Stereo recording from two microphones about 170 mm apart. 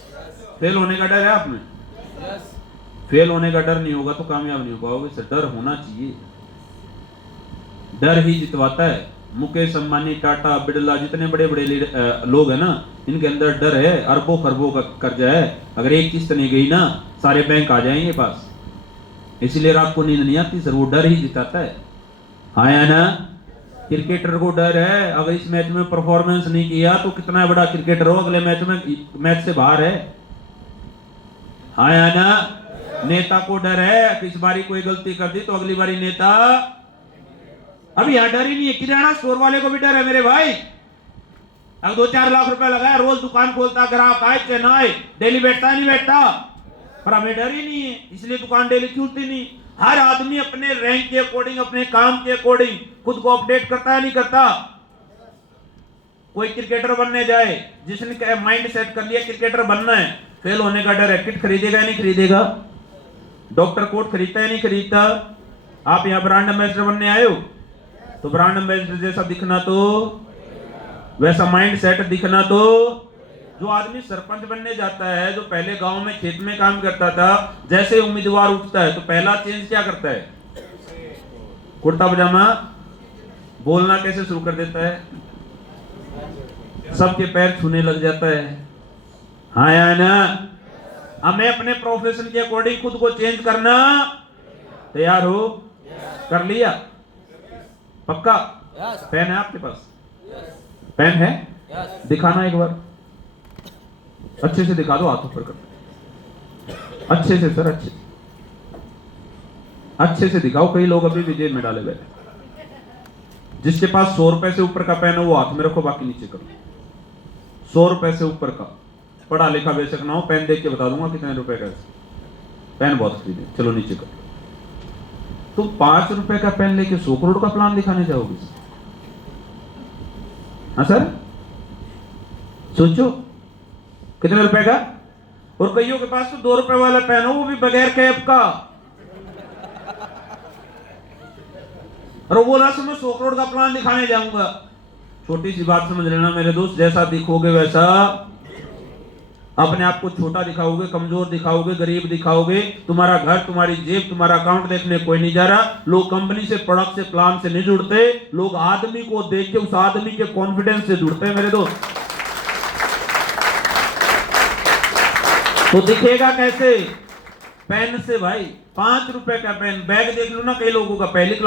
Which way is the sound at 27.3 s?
60° left (ahead or behind).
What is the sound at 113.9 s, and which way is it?
Speech, 30° left (ahead or behind).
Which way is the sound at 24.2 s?
65° left (ahead or behind).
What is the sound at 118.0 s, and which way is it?
Speech, 25° left (ahead or behind).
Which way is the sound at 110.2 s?
20° left (ahead or behind).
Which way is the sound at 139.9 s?
30° right (ahead or behind).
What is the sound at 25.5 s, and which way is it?
A man's voice, 65° left (ahead or behind).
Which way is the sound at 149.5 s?
15° left (ahead or behind).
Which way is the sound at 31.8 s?
65° left (ahead or behind).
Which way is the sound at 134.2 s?
30° left (ahead or behind).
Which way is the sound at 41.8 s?
55° left (ahead or behind).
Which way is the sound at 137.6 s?
20° left (ahead or behind).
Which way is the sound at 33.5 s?
60° left (ahead or behind).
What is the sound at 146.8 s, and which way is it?
Speech, 25° left (ahead or behind).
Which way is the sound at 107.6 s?
30° left (ahead or behind).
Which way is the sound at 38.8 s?
50° left (ahead or behind).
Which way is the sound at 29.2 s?
65° left (ahead or behind).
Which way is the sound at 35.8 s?
45° left (ahead or behind).